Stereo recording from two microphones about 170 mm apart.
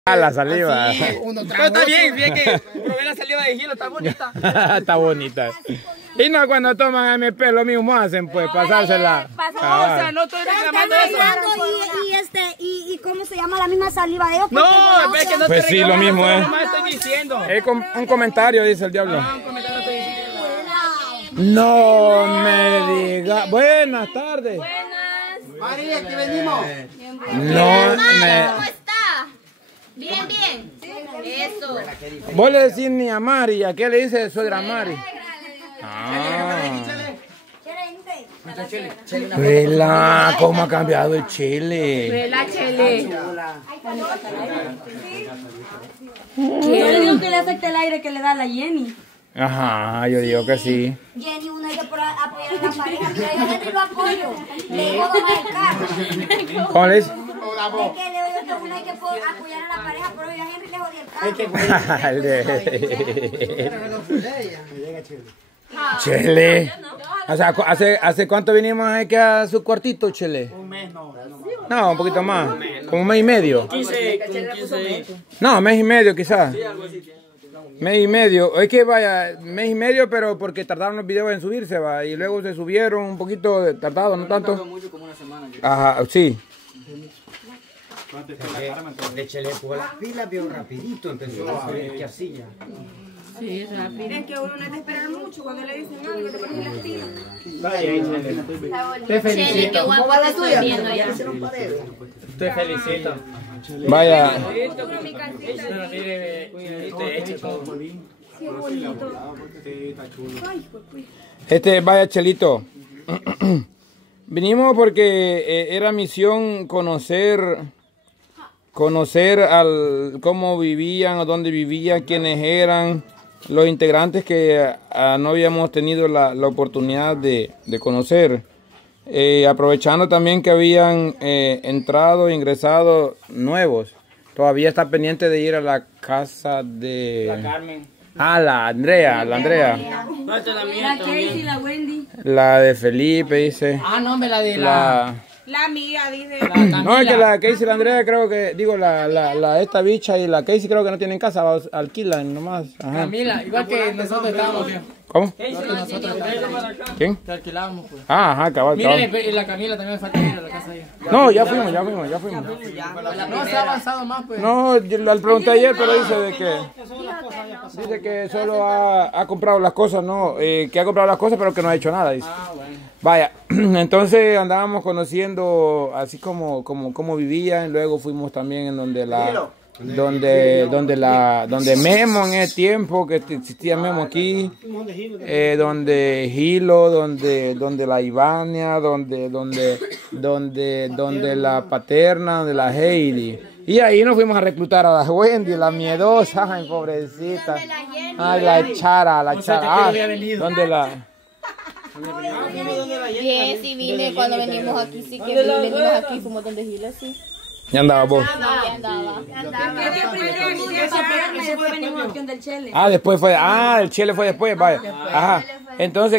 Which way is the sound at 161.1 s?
15° right (ahead or behind).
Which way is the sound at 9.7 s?
50° right (ahead or behind).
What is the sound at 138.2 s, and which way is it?
A man's voice, 15° right (ahead or behind).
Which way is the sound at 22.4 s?
25° right (ahead or behind).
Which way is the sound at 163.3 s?
15° left (ahead or behind).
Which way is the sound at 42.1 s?
65° left (ahead or behind).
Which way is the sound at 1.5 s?
90° right.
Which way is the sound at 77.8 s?
20° left (ahead or behind).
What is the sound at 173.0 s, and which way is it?
Speech, 15° right (ahead or behind).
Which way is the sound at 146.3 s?
Centre (ahead or behind).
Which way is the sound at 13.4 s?
20° right (ahead or behind).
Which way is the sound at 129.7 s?
30° left (ahead or behind).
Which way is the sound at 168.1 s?
35° right (ahead or behind).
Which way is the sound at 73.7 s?
90° right.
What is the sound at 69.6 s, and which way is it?
Speech, 15° left (ahead or behind).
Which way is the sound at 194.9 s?
25° right (ahead or behind).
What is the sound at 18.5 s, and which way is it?
Speech, 35° right (ahead or behind).